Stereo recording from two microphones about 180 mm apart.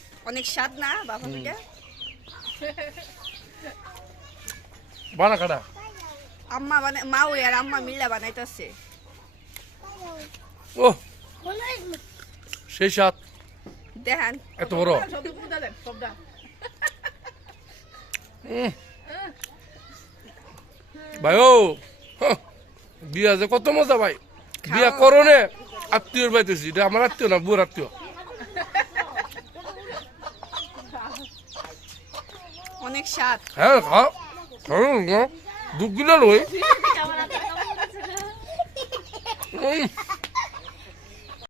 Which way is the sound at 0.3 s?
25° left (ahead or behind).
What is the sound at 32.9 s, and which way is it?
Speech, 30° left (ahead or behind).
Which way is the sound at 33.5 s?
Centre (ahead or behind).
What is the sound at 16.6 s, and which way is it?
Chicken, 60° left (ahead or behind).